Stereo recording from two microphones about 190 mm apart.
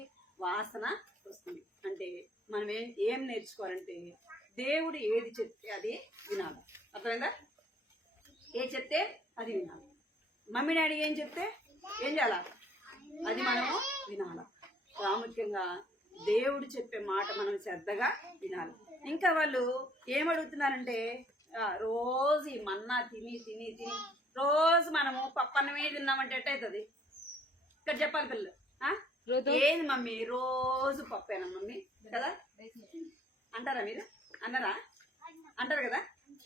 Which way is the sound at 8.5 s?
5° left (ahead or behind).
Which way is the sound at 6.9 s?
5° left (ahead or behind).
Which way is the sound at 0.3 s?
5° left (ahead or behind).